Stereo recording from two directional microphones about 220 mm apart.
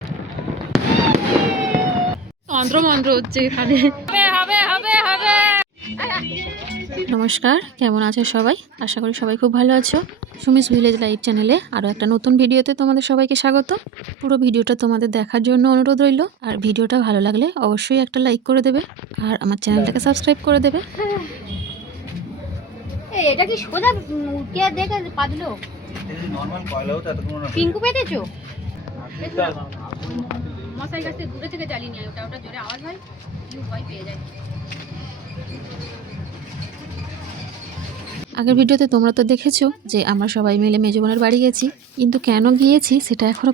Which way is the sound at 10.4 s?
55° right (ahead or behind).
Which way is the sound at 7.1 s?
65° right (ahead or behind).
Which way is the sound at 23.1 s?
25° left (ahead or behind).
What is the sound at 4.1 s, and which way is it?
Music, 5° right (ahead or behind).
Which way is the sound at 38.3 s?
50° right (ahead or behind).